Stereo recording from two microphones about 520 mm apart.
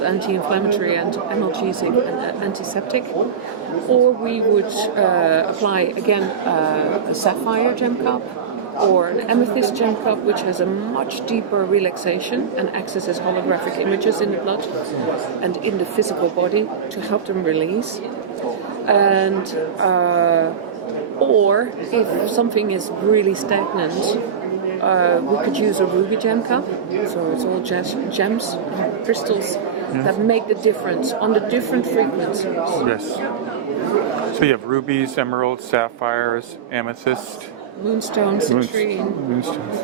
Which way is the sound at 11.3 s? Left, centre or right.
Right.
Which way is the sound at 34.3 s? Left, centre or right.
Right.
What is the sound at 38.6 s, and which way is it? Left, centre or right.
Speech, right.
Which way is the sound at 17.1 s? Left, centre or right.
Right.